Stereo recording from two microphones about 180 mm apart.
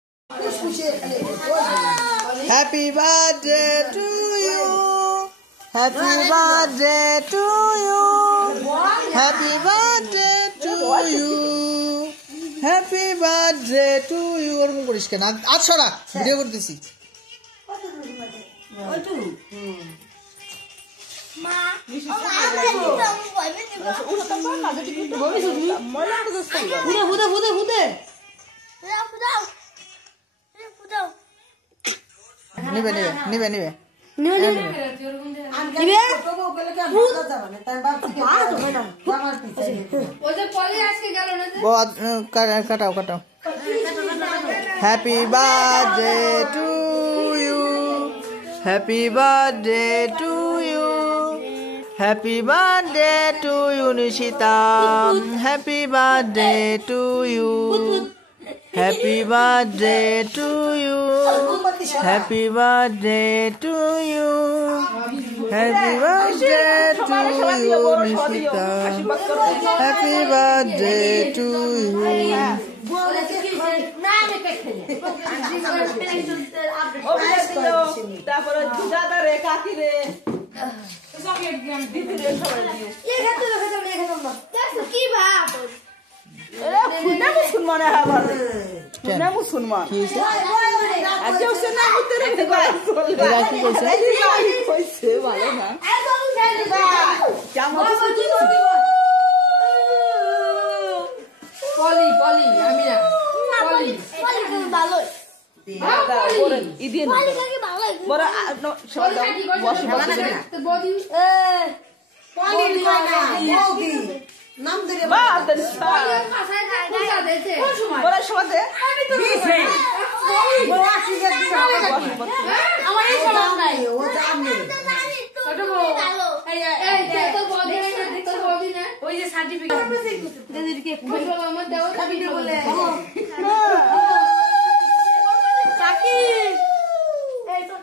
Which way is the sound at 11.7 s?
65° right (ahead or behind).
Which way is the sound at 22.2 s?
15° right (ahead or behind).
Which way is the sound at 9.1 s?
25° right (ahead or behind).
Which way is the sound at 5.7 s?
25° right (ahead or behind).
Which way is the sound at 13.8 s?
35° right (ahead or behind).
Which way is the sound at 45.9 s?
15° right (ahead or behind).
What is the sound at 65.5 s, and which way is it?
A woman's voice, 10° right (ahead or behind).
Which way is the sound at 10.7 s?
35° right (ahead or behind).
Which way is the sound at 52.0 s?
5° left (ahead or behind).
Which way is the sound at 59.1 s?
Centre (ahead or behind).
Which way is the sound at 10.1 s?
35° right (ahead or behind).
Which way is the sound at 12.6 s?
35° right (ahead or behind).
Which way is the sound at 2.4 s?
50° right (ahead or behind).